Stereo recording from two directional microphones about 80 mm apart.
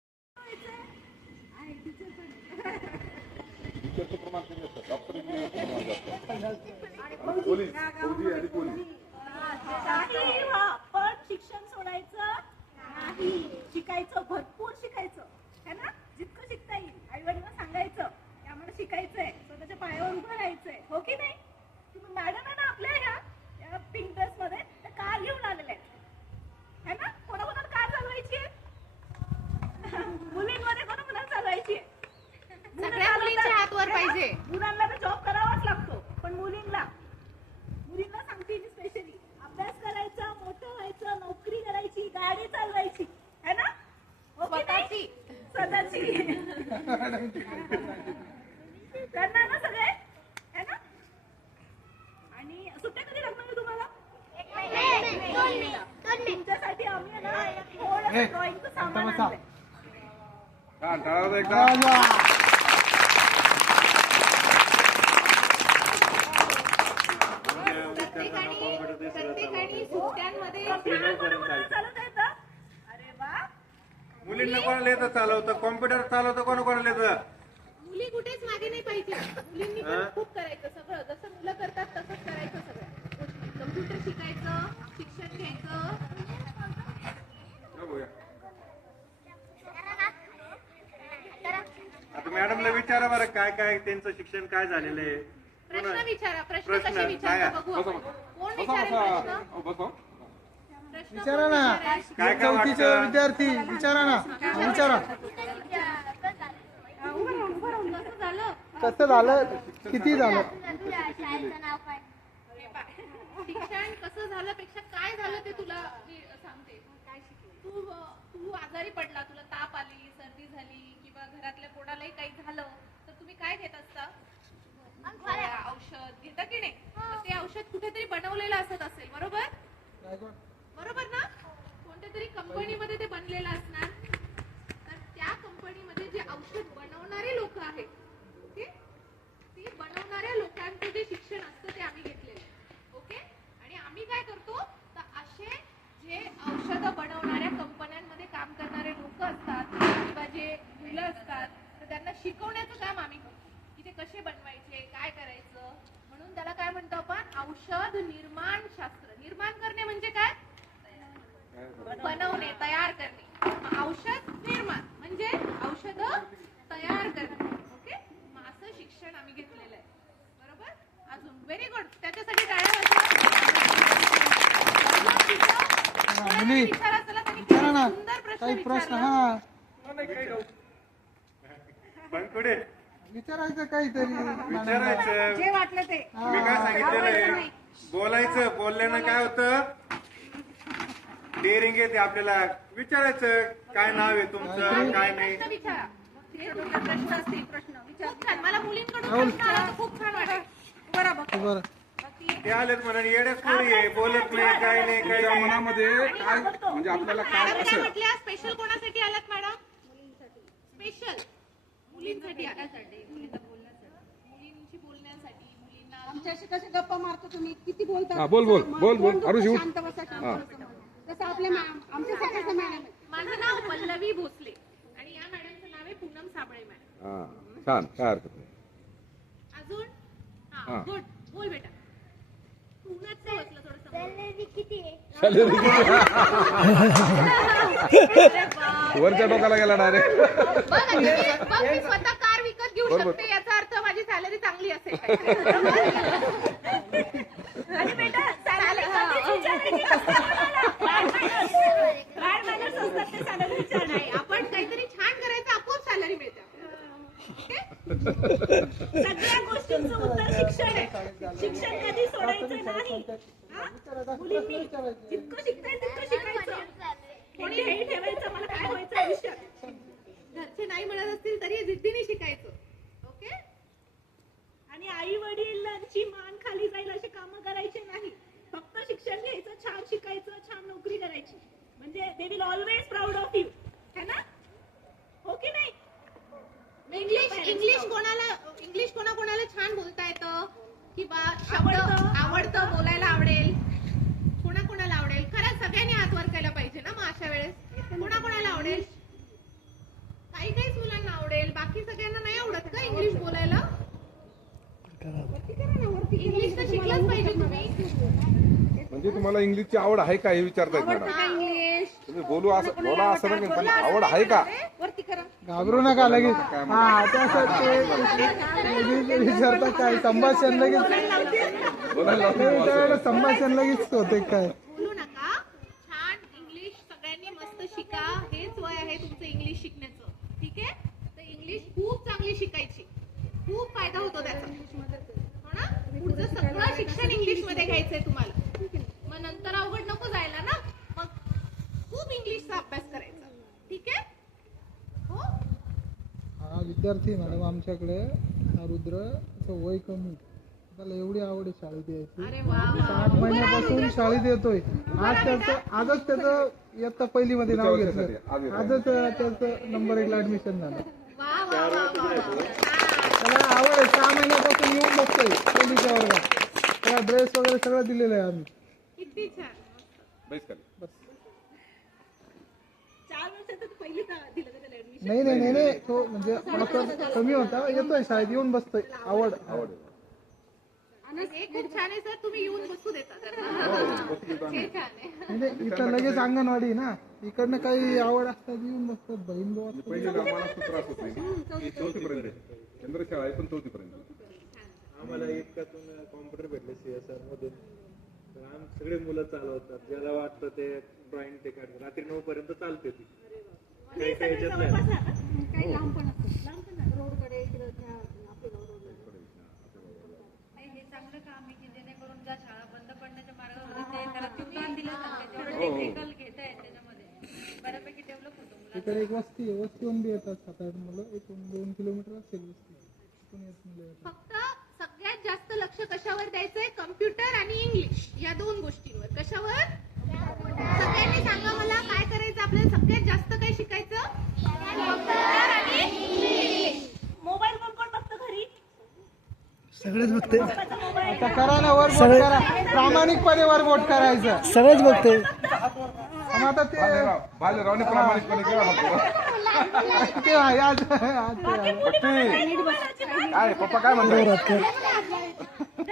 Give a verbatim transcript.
टीचरचं प्रमाण कमी असतं, डॉक्टर प्रमाण जास्त, पोलीस फौजी आणि पोलीस. पण शिक्षण सोडायचं नाही, शिकायचं, भरपूर शिकायचं है ना, जितकं शिकता येईल. आई वडिलांना सांगायचं की आम्हाला शिकायचंय, स्वतःच्या पायावर उभं राहायचंय, हो की नाही. तुम्ही मॅडम आहे ना आपल्या ह्या पिंक ड्रेस मध्ये, तर कार घेऊन आलेले आहेत है ना. कोणाकोणाला कार चालवायची आहे? मुलींमध्ये कोणाकोणाला चालवायची आहे? सगळ्या मुलींच्या हातवर पाहिजे. मुलांना तर जॉब करावाच लागतो, पण मुलींना मुलींना सांगते की स्पेशली अभ्यास करायचा, मोठं व्हायचं, नोकरी करायची, गाडी चालवायची है ना, स्वतःची स्वतःची करणार ना सगळे है ना. आणि सुट्ट्या कधी लागणार आहे तुम्हाला? तुमच्यासाठी आम्ही ना थोडं ड्रॉइंगचं सामान आणलंय. मुलींना कोणाला येतं चालवतं, कॉम्प्युटर चालवतं, कोणा कोणाला येतं? मुली कुठेच मागे नाही पाहिजे, मुलींनी पण खूप करायचं सगळं, जसं मुलं करतात तसंच करायचं सगळं. कम्प्युटर शिकायचं, शिक्षण घ्यायचं. आता मॅडमला विचारा बरं काय काय त्यांचं शिक्षण काय झालेलं आहे. प्रश्न विचारा, प्रश्न कसे विचारता बघू आपण. कोण विचारेल प्रश्न? विचारा ना, काय काय वाटतं विद्यार्थी, विचारा ना, विचारा कसं झालं, किती झालं, शिक्षण कसं झालं पेक्षा काय झालं ते तुला सांगते. काय शिकले तू? तू आजारी पडला, तुला ताप आली, सर्दी झाली किंवा घरातल्या पोटालाही काही झालं तर तुम्ही काय घेत असता? औषध घेता की नाही? ते औषध कुठेतरी बनवलेलं असत असेल, बरोबर बरोबर ना. कोणत्या तरी कंपनीमध्ये ते बनलेलं असणार, तर त्या कंपनीमध्ये जे औषध बनवणारे लोक आहेत ओके, ते बनवणाऱ्या लोकांचं जे शिक्षण असतं ते आम्ही घेतलेलं ओके. आणि आम्ही काय करतो तर असे जे औषधं बनवणाऱ्या कंपन्यांमध्ये काम करणारे लोक असतात किंवा जे मुलं असतात तर त्यांना शिकवण्याचं काम आम्ही करतो की ते कसे बनवायचे, काय करायचं. म्हणून त्याला काय म्हणतो आपण? औषध निर्माण शास्त्र. निर्माण करणे म्हणजे काय? बनवणे, तयार करणे. औषध निर्माण म्हणजे औषध तयार करणे ओके. मग असं शिक्षण आम्ही घेतलेलं आहे, बरोबर. अजून व्हेरी गुड, त्याच्यासाठी टाळ्या वाजवा. विचारा चला, त्यांनी सुंदर प्रश्न विचारला. विचारायचं काहीतरी, विचारायचं जे वाटलं ते. मी काय सांगितलेलं आहे, बोलायचं. बोलल्यानं काय होतं? डेअरिंग येते आपल्याला. विचारायचं काय नाव आहे तुमचं, काय नाही. विचारा, प्रश्न असतील, प्रश्न विचार. मला मुलींकडून खूप छान वाटत. बरोबर, ते आलेत म्हणा येड्याच थोडी आहे, बोलत नाही, काय नाही, काय मनामध्ये काय म्हणजे आपल्याला काय म्हटल्या. स्पेशल कोणासाठी आलात मॅडम? स्पेशल मुलींसाठी आल्यासाठी, मुलींना बोलण्यासाठी, मुलींशी बोलण्यासाठी. मुलींना आमच्याशी कसे गप्पा मारतो तुम्ही, किती बोलता. बोल बोल बोल बोल शांत बसा, तसं आपल्या आमच्या सगळ्याचं मॅडम. माझं नाव पल्लवी भोसले आणि या मॅडमचं नाव आहे पूनम साबळे मॅडम. छान, काय हरकत नाही. अजून हां गुड बोल बेटा पुन्हा बसलं थोडं सॅलरी किती आहे सॅलरी वरच्या डोकाला गेला डायरेक्ट बघ मी स्वतः कार विकत घेऊ शकते याचा अर्थ माझी सॅलरी चांगली असेल आणि बेटा सॅलरी कधीच विचारायची नसते कार्ड मॅनर्स असतात ते सॅलरी विचार नाही आपण काहीतरी छान करायचं आपोआप सॅलरी मिळते सगळ्या गोष्टींचं उत्तर शिक्षण आहे शिक्षण कधी सोडायचं नाही मुलींनी जितकं शिकता येईल तितकं शिकायचं कोणी हे ठेवायचं मला काय व्हायचं आयुष्यात घरचे नाही म्हणत असतील तरी जिद्दीने शिकायचं ओके आणि आई वडिलांची मान खाली जाईल असे कामं करायचे नाही फक्त शिक्षण घ्यायचं छान शिकायचं छान नोकरी करायची म्हणजे they will always proud of you है ना हो की नाही इंग्लिश इंग्लिश कोणाला इंग्लिश कोणा कोणाला छान बोलता येतं किंवा शब्द आवडतं बोलायला आवडेल कोणा कोणाला आवडेल खरंच सगळ्यांनी हात वर केला पाहिजे ना मग अशा वेळेस कोणा कोणाला आवडेल काही काहीच मुलांना आवडेल बाकी सगळ्यांना नाही आवडत का इंग्लिश बोलायला इंग्लिश तर शिकलंच पाहिजे तुम्ही म्हणजे तुम्हाला इंग्लिशची आवड आहे का हे विचारतायत मॅडम इंग्लिश तुम्ही बोलू असं बोला असं नाही पण आवड आहे का वरती करा घाबरू नका लगेच हा त्यासाठी विचारता काय संभाषण लगेच बोलायला संभाषण लगेच होते काय बोलू नका छान इंग्लिश सगळ्यांनी मस्त शिका हेच वय आहे तुमचं इंग्लिश शिकण्याचं ठीक आहे तर इंग्लिश खूप चांगली शिकायची खूप फायदा होतो त्याचा हो ना पुढचं सगळं शिक्षण इंग्लिश मध्ये घ्यायचंय तुम्हाला मग नंतर अवघड नको जायला ना मग खूप इंग्लिशचा अभ्यास करायचा ठीक आहे हो हा विद्यार्थी मॅडम आमच्याकडे रुद्र वय कमी त्याला एवढी आवड आहे शाळेत यायची आठ महिन्यापासून शाळेत येतोय आज त्याचं आजच त्याचं इयत्ता पहिली मध्ये नाव घेतलं आजच त्याचं नंबर एकला ऍडमिशन झालं त्याला आवड आहे सहा महिन्यापासून येऊन बघतोय पहिलीच्या वर्गात त्याला ड्रेस वगैरे सगळं दिलेलं आहे आम्ही किती छान बस चार वर्षात पहिली दिलं का त्याला ऍडमिशन नाही नाही नाही तो म्हणजे कमी होता येतोय शाळेत येऊन बसतोय आवड आवड हे खूप छान आहे सर तुम्ही येऊन बसू देता म्हणजे इथं लगेच अंगणवाडी ना इकडनं काही आवड असतात येऊन बसतात बहीण भाऊ पहिले आम्हाला त्रास होत नाही चौथीपर्यंत चंद्रशाळा आहे पण चौथीपर्यंत आम्हाला इतक्यातून कॉम्प्युटर भेटले सीएसआर मधून आम्ही सगळे मुलं चालवतात ज्याला वाटतं ते ड्रॉइंग ते काढतात रात्री नऊ पर्यंत चालते ती काही काही याच्यात नाही काही लांब पण रोडकडे चांगलं काम आहे की जेणेकरून ज्या शाळा बंद पडण्याच्या मार्गावर ते त्याला प्रोत्साहन दिलं जातं जेवढं टेक्निकल घेता येईल त्याच्यामध्ये बऱ्यापैकी डेव्हलप होतो इकडे एक वस्ती आहे वस्तीहून बी येतात सात आठ मुलं एक दोन किलोमीटर असेल वस्ती फक्त सगळ्यात जास्त लक्ष कशावर द्यायचंय कम्प्युटर आणि इंग्लिश या दोन गोष्टींवर कशावर सगळ्यांनी सांगा मला काय करायचं आपल्याला सगळ्यात जास्त काय शिकायचं कम्प्युटर आणि इंग्लिश मोबाईल वर कोण बघतं घरी सगळेच बघते आता करा ना वर बोट करा प्रामाणिकपणे वर बोट करायचं सगळेच बघते आता ते भालेरावने प्रामाणिकपणे केला ते आज काय पप्पा काय म्हणतात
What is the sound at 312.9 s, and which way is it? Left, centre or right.
Speech, left.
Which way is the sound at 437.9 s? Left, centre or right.
Left.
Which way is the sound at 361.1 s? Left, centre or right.
Left.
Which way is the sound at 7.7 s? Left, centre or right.
Left.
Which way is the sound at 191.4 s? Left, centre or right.
Left.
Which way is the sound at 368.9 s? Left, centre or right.
Left.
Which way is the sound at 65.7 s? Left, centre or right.
Centre.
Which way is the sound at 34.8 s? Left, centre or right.
Left.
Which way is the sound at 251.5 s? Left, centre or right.
Left.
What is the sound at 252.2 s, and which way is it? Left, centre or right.
Chatter, centre.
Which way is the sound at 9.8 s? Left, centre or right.
Left.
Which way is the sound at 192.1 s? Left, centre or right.
Left.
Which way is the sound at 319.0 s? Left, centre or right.
Left.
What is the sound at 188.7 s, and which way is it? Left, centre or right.
A man's voice, left.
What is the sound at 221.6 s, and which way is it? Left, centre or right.
Speech, left.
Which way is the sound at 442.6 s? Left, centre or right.
Left.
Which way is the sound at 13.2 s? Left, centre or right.
Left.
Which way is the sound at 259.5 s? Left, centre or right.
Left.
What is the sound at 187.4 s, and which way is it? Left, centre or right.
Speech, left.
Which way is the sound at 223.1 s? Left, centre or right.
Centre.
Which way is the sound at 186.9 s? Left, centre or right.
Left.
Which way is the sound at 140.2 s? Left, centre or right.
Centre.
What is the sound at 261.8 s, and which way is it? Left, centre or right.
Chatter, left.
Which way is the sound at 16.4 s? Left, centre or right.
Left.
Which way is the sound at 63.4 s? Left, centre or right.
Right.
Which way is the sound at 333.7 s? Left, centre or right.
Left.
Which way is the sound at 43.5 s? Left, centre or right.
Left.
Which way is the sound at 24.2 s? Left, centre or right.
Left.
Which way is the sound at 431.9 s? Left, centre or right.
Left.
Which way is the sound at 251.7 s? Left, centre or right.
Left.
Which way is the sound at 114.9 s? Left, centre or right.
Centre.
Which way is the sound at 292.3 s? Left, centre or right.
Left.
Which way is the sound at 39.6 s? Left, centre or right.
Centre.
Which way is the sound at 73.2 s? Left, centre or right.
Centre.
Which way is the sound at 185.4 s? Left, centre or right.
Left.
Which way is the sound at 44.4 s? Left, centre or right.
Left.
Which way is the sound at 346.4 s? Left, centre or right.
Left.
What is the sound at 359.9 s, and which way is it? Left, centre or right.
Speech, left.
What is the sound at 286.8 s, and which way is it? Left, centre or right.
Speech, left.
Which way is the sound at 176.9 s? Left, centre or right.
Centre.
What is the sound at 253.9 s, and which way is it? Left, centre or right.
Chuckle, left.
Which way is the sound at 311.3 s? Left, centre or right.
Left.